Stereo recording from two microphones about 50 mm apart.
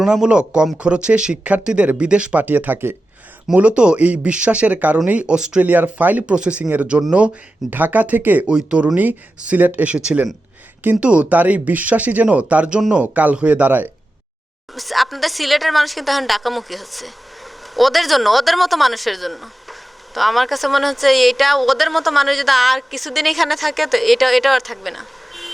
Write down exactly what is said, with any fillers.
তুলনামূলক কম খরচে শিক্ষার্থীদের বিদেশ পাঠিয়ে থাকে। মূলত এই বিশ্বাসের কারণেই অস্ট্রেলিয়ার ফাইল প্রসেসিংয়ের জন্য ঢাকা থেকে ওই তরুণী সিলেট এসেছিলেন, কিন্তু তার এই বিশ্বাসই যেন তার জন্য কাল হয়ে দাঁড়ায়। আপনাদের সিলেটের মানুষ কিন্তু এখন ঢাকামুখী হচ্ছে ওদের জন্য, ওদের মতো মানুষের জন্য। তো আমার কাছে মনে হচ্ছে এটা ওদের মতো মানুষ যদি আর কিছুদিন এখানে থাকে তো এটা এটা আর থাকবে না।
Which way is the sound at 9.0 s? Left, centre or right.
Right.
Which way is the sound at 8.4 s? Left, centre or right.
Right.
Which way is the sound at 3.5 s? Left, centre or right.
Right.